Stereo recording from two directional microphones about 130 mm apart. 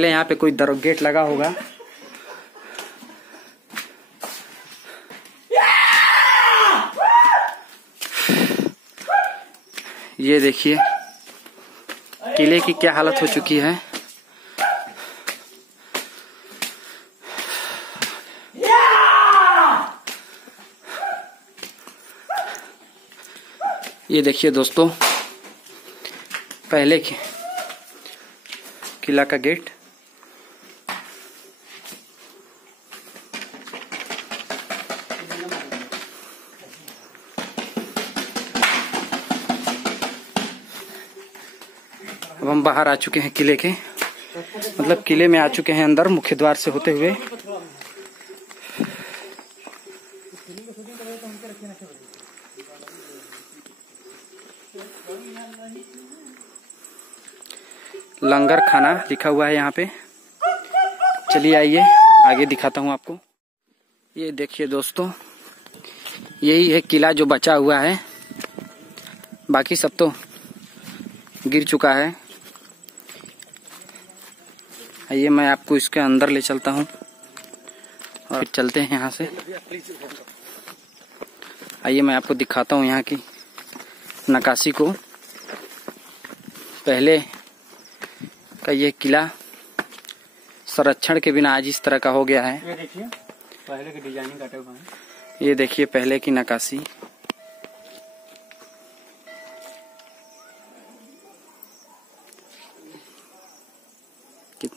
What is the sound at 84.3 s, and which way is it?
Speech, 30° left (ahead or behind).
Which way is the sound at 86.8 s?
30° left (ahead or behind).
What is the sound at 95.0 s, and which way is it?
Speech, 10° left (ahead or behind).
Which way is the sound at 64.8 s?
20° left (ahead or behind).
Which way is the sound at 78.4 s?
30° left (ahead or behind).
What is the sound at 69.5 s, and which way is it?
Speech, 25° left (ahead or behind).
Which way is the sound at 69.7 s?
35° left (ahead or behind).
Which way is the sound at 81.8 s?
35° left (ahead or behind).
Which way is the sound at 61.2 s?
25° left (ahead or behind).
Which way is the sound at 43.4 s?
20° left (ahead or behind).